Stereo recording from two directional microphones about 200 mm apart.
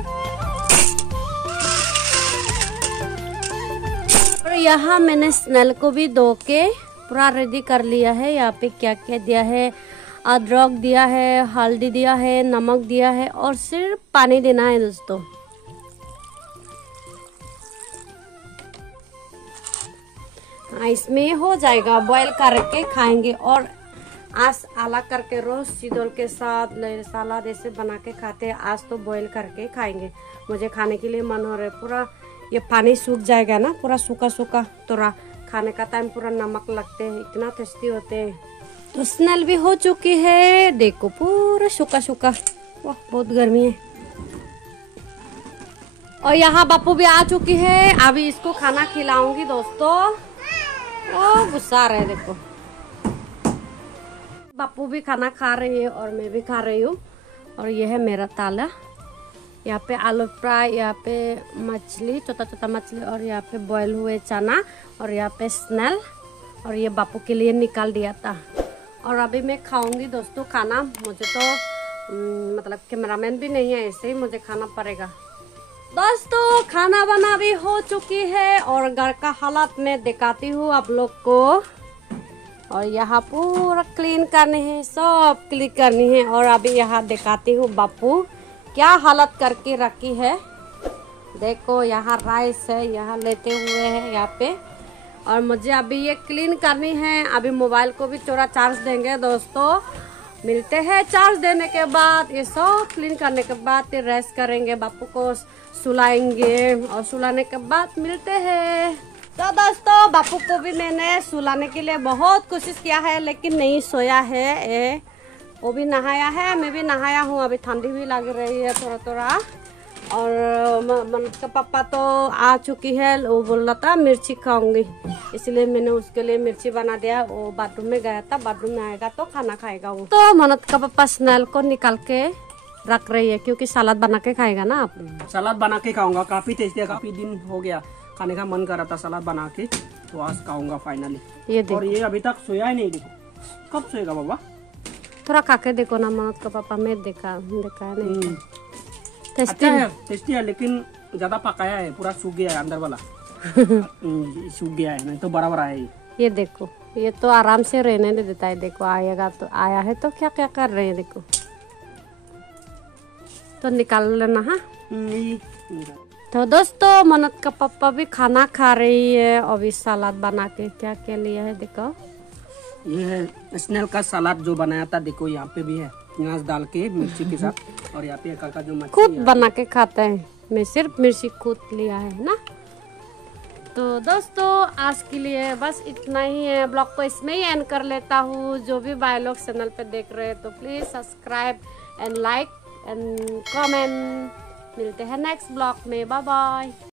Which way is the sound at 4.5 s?
15° right (ahead or behind).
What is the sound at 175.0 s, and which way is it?
A woman's voice, centre (ahead or behind).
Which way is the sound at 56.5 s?
20° right (ahead or behind).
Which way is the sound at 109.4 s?
Centre (ahead or behind).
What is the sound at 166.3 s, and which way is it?
A woman's voice, 20° right (ahead or behind).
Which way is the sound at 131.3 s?
25° right (ahead or behind).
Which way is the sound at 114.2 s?
15° right (ahead or behind).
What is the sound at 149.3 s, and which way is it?
Speech, 20° right (ahead or behind).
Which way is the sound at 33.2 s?
30° right (ahead or behind).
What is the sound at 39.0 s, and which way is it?
Speech, 25° right (ahead or behind).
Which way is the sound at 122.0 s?
Centre (ahead or behind).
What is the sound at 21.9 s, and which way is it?
A woman's voice, 20° right (ahead or behind).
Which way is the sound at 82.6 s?
15° right (ahead or behind).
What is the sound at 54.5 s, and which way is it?
Speech, 5° right (ahead or behind).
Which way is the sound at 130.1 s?
20° right (ahead or behind).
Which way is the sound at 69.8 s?
Centre (ahead or behind).